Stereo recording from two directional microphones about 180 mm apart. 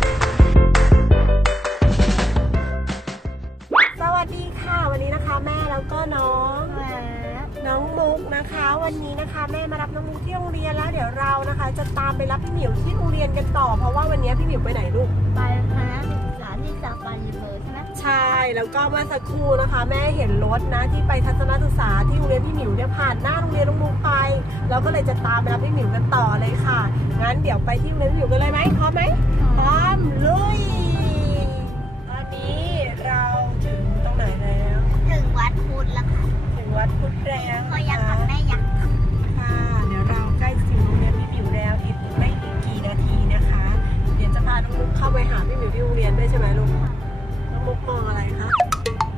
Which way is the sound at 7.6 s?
55° right (ahead or behind).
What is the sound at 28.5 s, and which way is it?
Speech, 50° right (ahead or behind).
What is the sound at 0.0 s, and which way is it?
Music, centre (ahead or behind).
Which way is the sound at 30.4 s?
15° right (ahead or behind).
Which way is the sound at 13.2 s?
15° right (ahead or behind).